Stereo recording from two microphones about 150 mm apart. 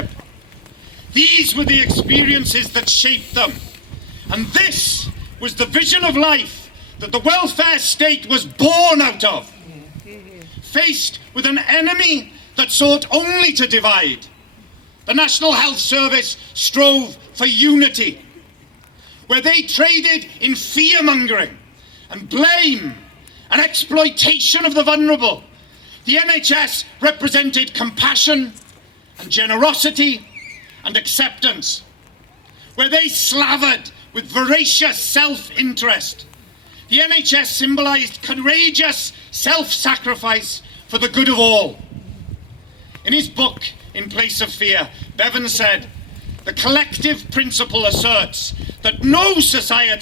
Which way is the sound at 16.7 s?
30° right (ahead or behind).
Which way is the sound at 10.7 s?
30° right (ahead or behind).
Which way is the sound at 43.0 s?
30° right (ahead or behind).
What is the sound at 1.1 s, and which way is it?
A man's voice, 35° right (ahead or behind).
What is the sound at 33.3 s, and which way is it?
A man's voice, 30° right (ahead or behind).